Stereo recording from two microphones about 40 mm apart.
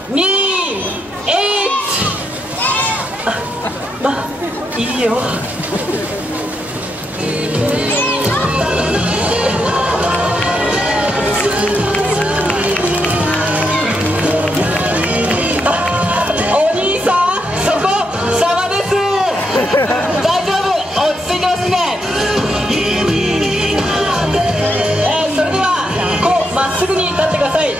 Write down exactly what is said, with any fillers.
に、いち。あ、まあいいよ。お兄さん、そこ様です。大丈夫、落ち着いてますね。えー、それではこうまっすぐに立ってください。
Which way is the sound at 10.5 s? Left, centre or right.
Right.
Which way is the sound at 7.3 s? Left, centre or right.
Right.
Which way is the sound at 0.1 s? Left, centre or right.
Right.